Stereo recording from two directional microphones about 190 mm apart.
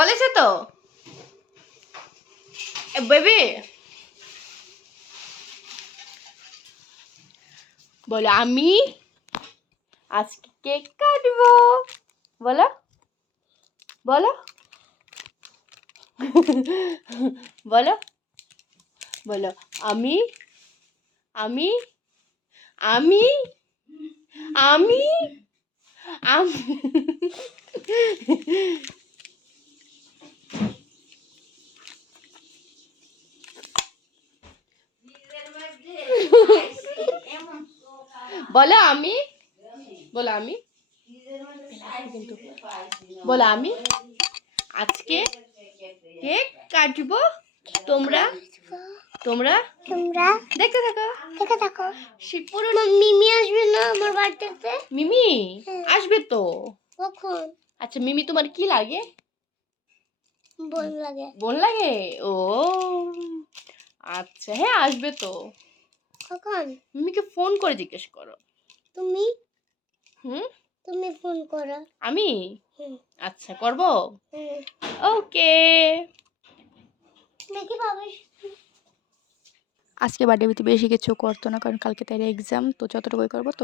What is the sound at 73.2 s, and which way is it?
Speech, 10° left (ahead or behind).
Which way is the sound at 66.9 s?
15° left (ahead or behind).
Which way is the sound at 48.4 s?
Centre (ahead or behind).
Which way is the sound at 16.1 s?
10° left (ahead or behind).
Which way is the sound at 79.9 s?
65° left (ahead or behind).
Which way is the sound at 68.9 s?
20° right (ahead or behind).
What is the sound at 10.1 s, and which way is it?
Speech, 10° left (ahead or behind).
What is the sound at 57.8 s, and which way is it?
A woman's voice, 25° left (ahead or behind).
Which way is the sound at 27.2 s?
5° left (ahead or behind).